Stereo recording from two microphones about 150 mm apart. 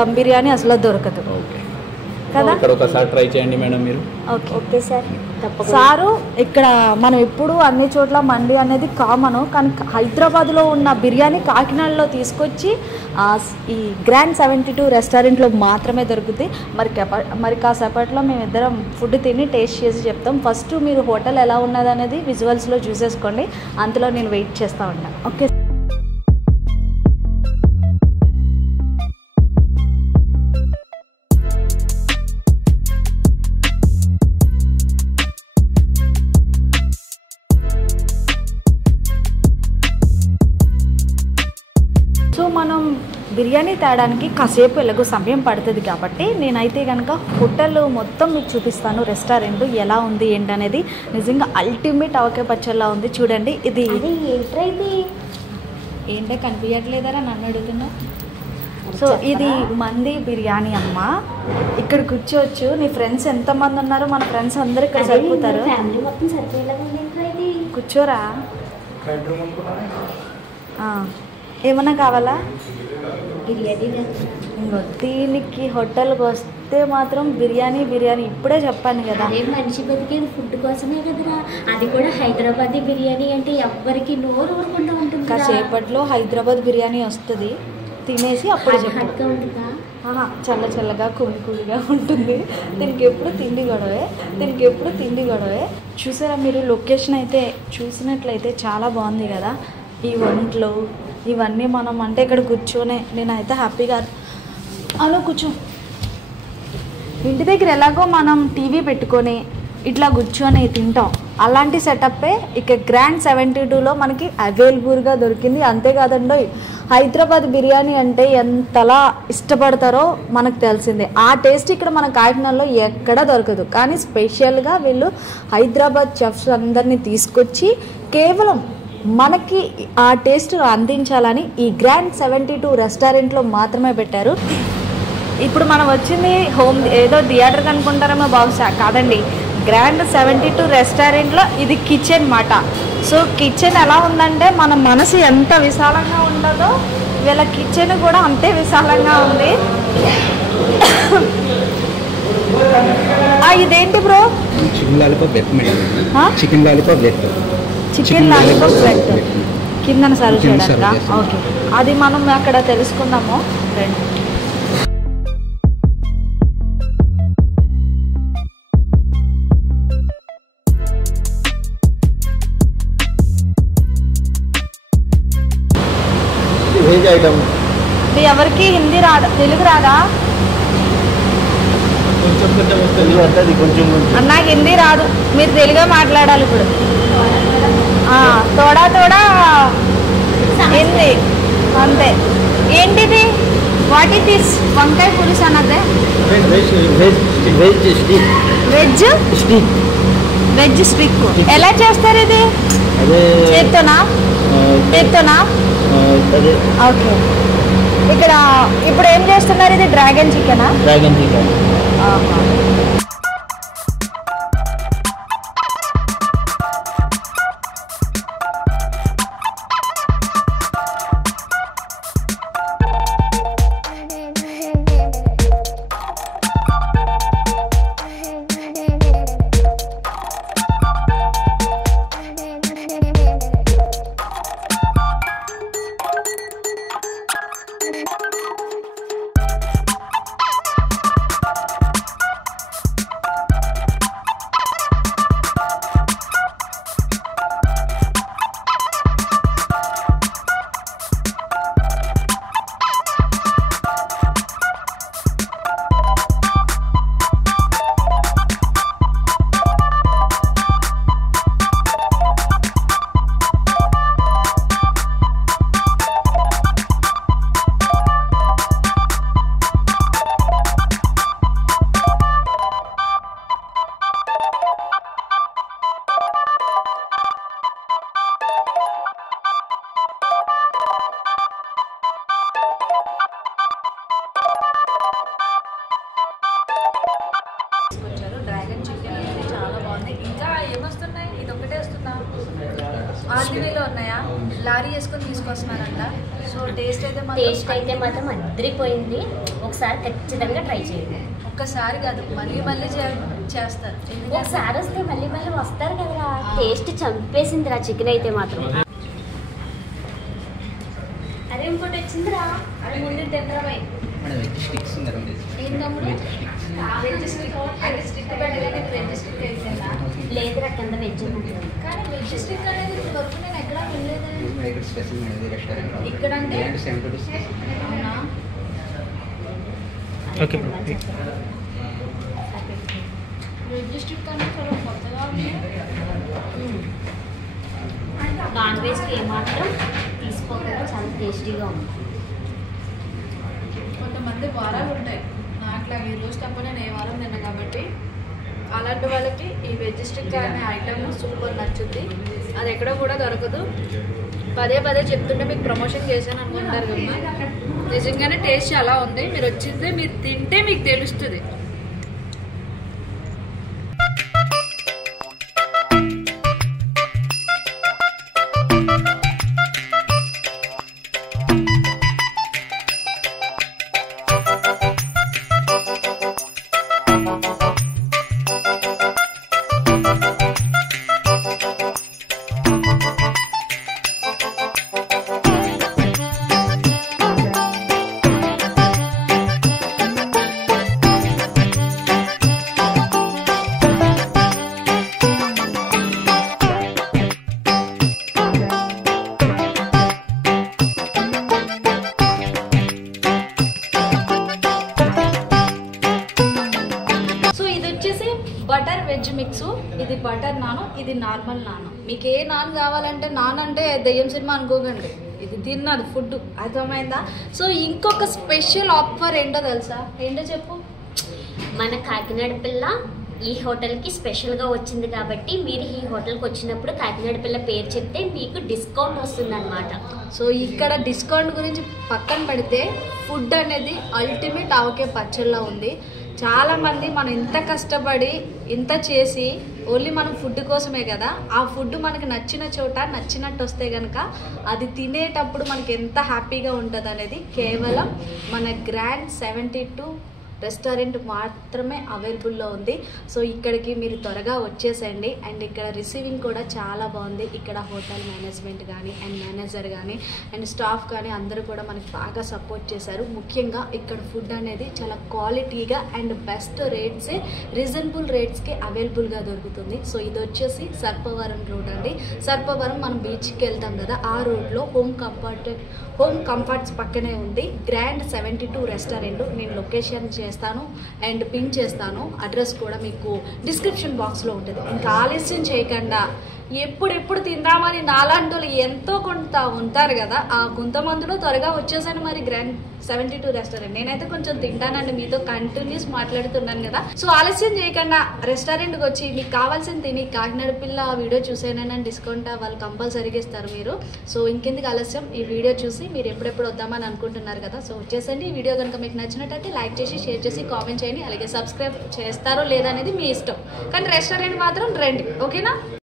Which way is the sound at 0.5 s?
20° left (ahead or behind).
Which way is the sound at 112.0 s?
5° left (ahead or behind).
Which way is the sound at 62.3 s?
25° right (ahead or behind).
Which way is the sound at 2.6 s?
30° left (ahead or behind).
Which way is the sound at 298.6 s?
10° right (ahead or behind).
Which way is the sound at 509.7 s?
15° left (ahead or behind).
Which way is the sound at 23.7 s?
Centre (ahead or behind).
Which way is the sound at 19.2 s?
Centre (ahead or behind).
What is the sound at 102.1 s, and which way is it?
A woman's voice, 15° right (ahead or behind).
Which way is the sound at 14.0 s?
20° left (ahead or behind).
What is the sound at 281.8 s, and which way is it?
Music, 5° left (ahead or behind).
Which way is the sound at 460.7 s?
20° left (ahead or behind).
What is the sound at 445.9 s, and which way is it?
A woman's voice, 20° left (ahead or behind).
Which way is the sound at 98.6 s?
15° right (ahead or behind).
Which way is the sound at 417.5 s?
30° left (ahead or behind).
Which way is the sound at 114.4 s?
15° left (ahead or behind).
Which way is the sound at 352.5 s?
40° left (ahead or behind).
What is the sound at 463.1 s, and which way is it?
A woman's voice, 20° left (ahead or behind).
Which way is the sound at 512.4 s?
20° left (ahead or behind).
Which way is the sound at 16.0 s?
Centre (ahead or behind).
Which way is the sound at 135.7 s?
5° right (ahead or behind).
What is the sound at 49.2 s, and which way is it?
A woman's voice, 5° left (ahead or behind).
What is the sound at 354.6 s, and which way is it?
A woman's voice, 45° left (ahead or behind).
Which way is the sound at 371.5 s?
Centre (ahead or behind).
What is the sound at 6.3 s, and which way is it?
A woman's voice, 40° left (ahead or behind).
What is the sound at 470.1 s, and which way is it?
A woman's voice, 20° left (ahead or behind).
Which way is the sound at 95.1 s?
30° right (ahead or behind).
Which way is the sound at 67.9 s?
10° right (ahead or behind).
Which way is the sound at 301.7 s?
25° left (ahead or behind).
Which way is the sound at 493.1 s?
15° left (ahead or behind).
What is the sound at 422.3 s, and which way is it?
A woman's voice, centre (ahead or behind).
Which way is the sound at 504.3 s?
20° left (ahead or behind).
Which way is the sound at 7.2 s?
25° left (ahead or behind).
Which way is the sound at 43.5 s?
10° right (ahead or behind).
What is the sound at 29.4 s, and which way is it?
Music, centre (ahead or behind).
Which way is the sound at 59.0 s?
10° right (ahead or behind).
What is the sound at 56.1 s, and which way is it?
A woman's voice, 30° right (ahead or behind).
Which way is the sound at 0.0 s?
Centre (ahead or behind).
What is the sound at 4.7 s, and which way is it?
A woman's voice, 20° right (ahead or behind).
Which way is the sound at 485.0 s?
20° left (ahead or behind).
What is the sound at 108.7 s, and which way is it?
A woman's voice, 5° right (ahead or behind).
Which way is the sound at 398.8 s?
Centre (ahead or behind).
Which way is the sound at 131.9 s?
25° left (ahead or behind).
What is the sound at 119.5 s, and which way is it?
A woman's voice, 10° left (ahead or behind).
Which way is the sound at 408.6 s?
Centre (ahead or behind).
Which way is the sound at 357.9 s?
90° left.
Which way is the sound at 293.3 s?
20° left (ahead or behind).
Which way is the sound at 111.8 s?
20° left (ahead or behind).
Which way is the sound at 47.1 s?
5° right (ahead or behind).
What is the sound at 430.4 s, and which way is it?
A woman's voice, 20° left (ahead or behind).